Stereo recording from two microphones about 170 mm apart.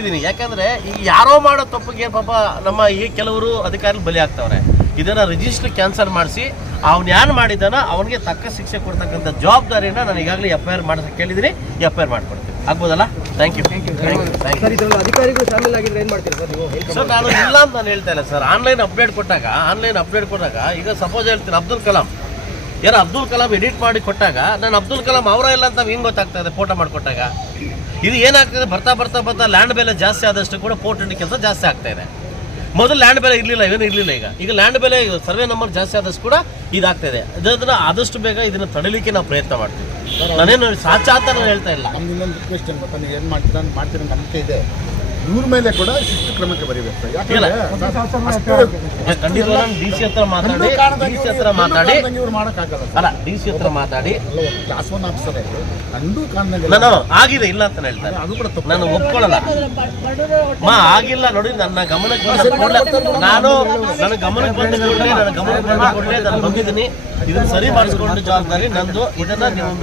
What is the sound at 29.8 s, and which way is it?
Speech, 35° left (ahead or behind).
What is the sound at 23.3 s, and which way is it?
Speech, 25° left (ahead or behind).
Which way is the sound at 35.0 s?
35° left (ahead or behind).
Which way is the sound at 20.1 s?
35° left (ahead or behind).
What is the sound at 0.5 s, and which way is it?
Speech, 5° left (ahead or behind).